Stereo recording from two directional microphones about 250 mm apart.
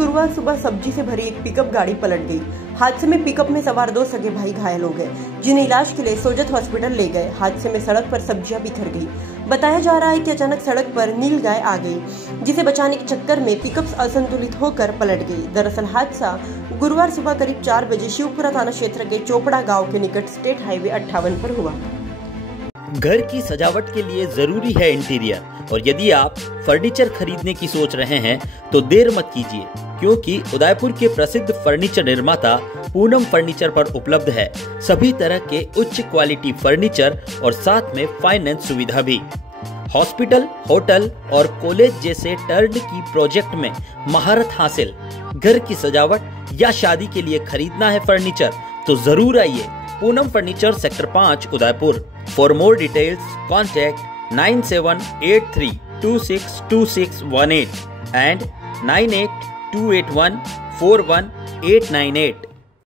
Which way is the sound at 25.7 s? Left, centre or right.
Left.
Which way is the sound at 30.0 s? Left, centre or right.
Left.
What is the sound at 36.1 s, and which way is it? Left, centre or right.
Speech, left.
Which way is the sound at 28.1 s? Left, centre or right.
Left.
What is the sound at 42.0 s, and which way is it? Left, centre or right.
Music, left.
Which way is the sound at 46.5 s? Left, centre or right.
Left.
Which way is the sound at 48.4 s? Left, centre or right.
Left.